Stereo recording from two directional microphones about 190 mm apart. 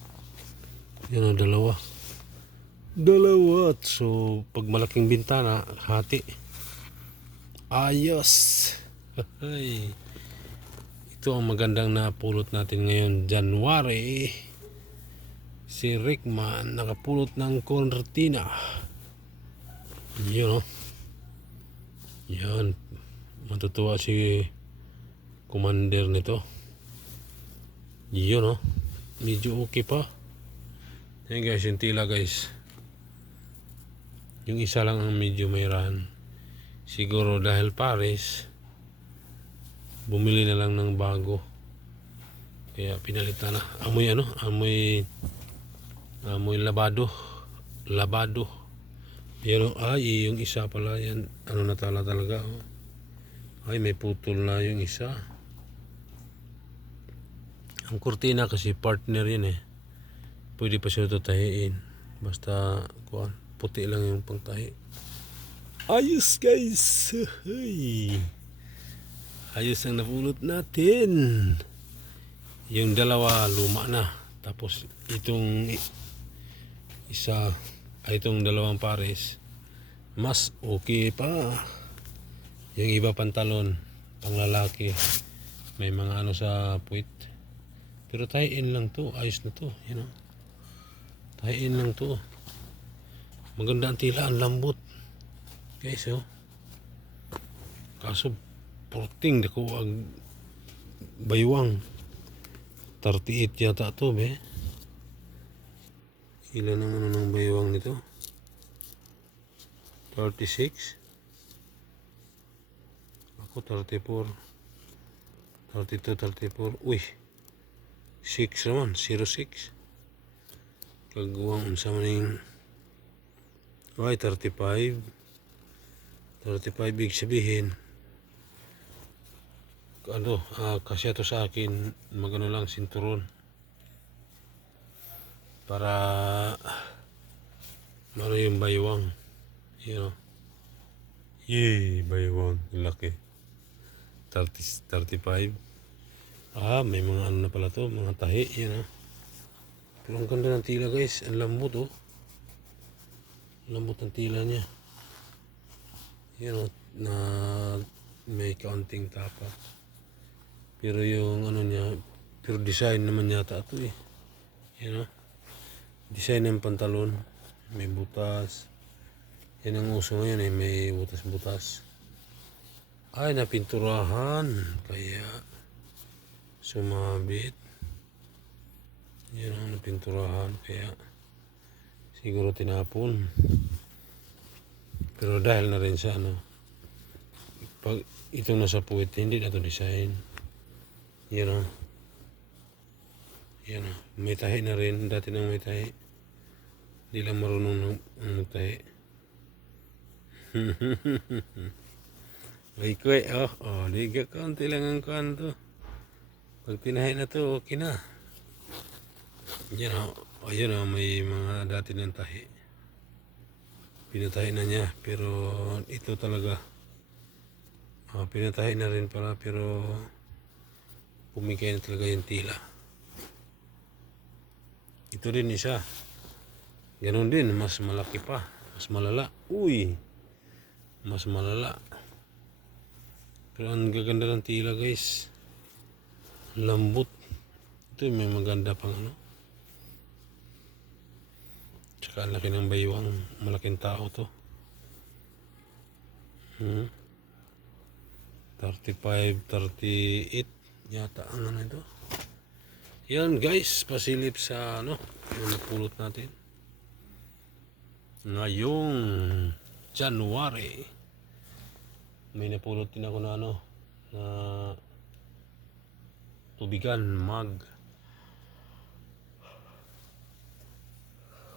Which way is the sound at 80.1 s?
25° right (ahead or behind).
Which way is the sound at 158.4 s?
20° right (ahead or behind).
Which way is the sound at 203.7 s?
10° right (ahead or behind).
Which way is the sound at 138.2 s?
35° right (ahead or behind).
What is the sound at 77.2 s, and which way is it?
Speech, 50° right (ahead or behind).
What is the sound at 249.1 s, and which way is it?
Speech, 40° right (ahead or behind).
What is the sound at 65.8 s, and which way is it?
Speech, 35° right (ahead or behind).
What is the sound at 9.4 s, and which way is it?
A man's voice, 30° right (ahead or behind).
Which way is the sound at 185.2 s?
25° right (ahead or behind).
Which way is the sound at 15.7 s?
40° right (ahead or behind).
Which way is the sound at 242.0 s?
35° right (ahead or behind).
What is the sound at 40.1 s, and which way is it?
Speech, 35° right (ahead or behind).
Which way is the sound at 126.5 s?
5° right (ahead or behind).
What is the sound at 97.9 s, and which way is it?
Speech, 35° right (ahead or behind).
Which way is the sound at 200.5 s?
5° right (ahead or behind).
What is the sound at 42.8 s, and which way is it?
Speech, 35° right (ahead or behind).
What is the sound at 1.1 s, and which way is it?
Speech, 55° right (ahead or behind).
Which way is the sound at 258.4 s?
15° right (ahead or behind).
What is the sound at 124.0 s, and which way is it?
Speech, 10° right (ahead or behind).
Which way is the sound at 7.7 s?
50° right (ahead or behind).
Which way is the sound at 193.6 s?
5° right (ahead or behind).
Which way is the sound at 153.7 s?
25° right (ahead or behind).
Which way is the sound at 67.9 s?
40° right (ahead or behind).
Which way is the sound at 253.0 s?
30° right (ahead or behind).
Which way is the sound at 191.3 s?
20° right (ahead or behind).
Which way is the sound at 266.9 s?
25° right (ahead or behind).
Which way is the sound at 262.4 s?
35° right (ahead or behind).